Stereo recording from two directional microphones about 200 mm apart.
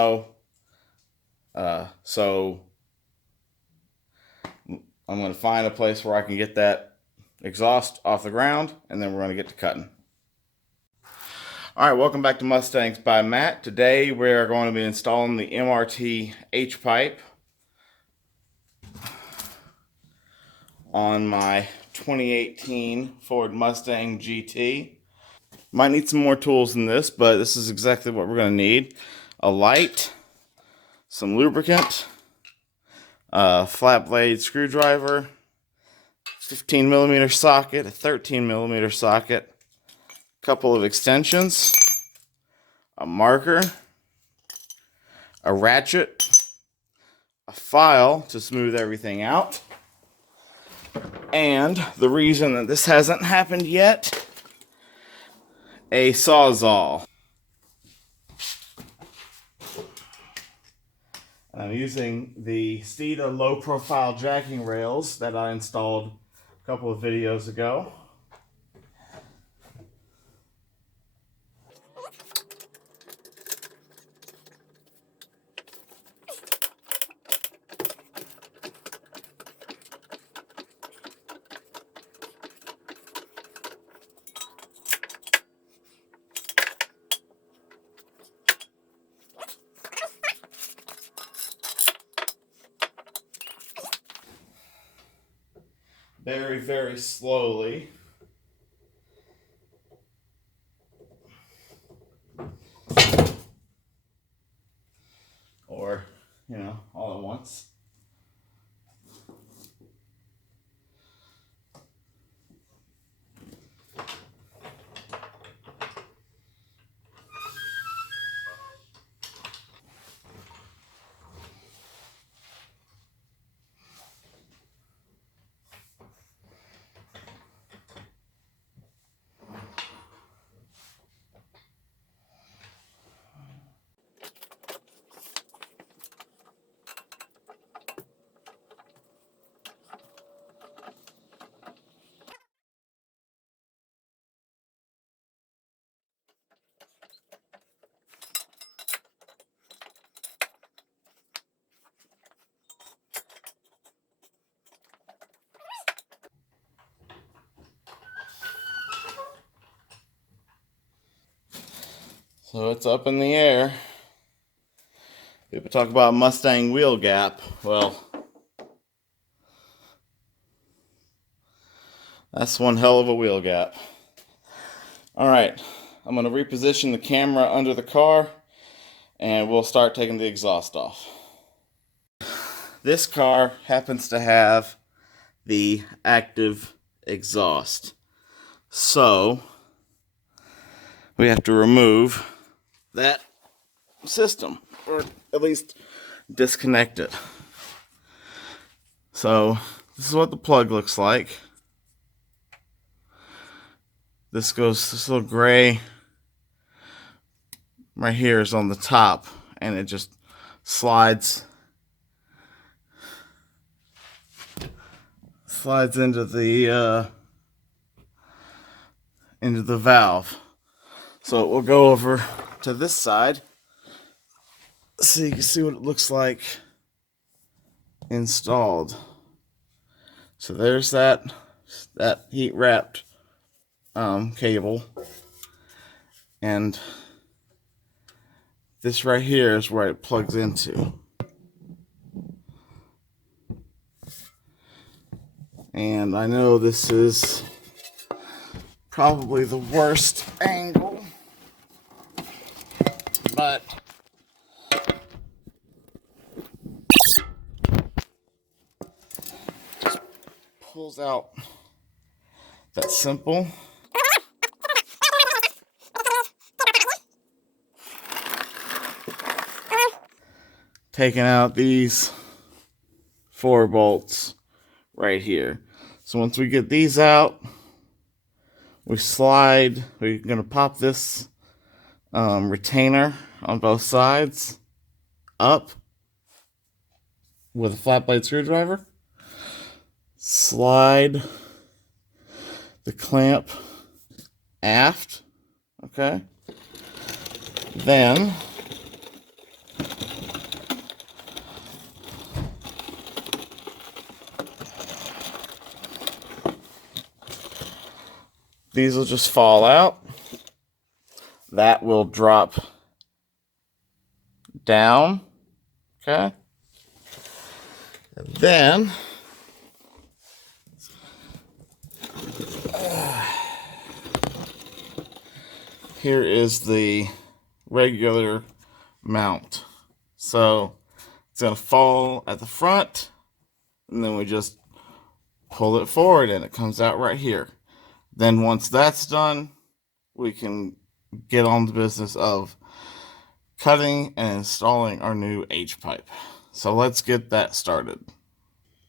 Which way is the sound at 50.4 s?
15° right (ahead or behind).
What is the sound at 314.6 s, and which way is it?
Speech, 5° right (ahead or behind).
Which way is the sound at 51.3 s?
5° right (ahead or behind).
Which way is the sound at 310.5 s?
35° left (ahead or behind).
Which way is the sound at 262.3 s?
10° left (ahead or behind).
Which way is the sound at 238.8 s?
5° left (ahead or behind).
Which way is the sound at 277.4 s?
15° right (ahead or behind).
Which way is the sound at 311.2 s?
5° right (ahead or behind).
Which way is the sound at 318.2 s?
35° left (ahead or behind).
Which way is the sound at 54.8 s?
5° left (ahead or behind).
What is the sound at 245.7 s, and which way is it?
Speech, 15° right (ahead or behind).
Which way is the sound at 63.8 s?
20° left (ahead or behind).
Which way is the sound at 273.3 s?
15° right (ahead or behind).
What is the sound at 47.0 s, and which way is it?
Speech, 20° left (ahead or behind).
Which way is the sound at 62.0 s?
10° left (ahead or behind).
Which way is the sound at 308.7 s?
15° right (ahead or behind).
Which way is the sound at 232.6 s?
5° left (ahead or behind).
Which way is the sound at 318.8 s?
20° left (ahead or behind).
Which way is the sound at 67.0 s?
15° left (ahead or behind).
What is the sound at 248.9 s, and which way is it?
Speech, 15° right (ahead or behind).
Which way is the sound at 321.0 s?
20° left (ahead or behind).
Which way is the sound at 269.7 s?
5° right (ahead or behind).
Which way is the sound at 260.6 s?
5° right (ahead or behind).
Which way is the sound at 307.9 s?
15° right (ahead or behind).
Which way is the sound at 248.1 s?
15° right (ahead or behind).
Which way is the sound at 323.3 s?
15° left (ahead or behind).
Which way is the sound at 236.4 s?
5° left (ahead or behind).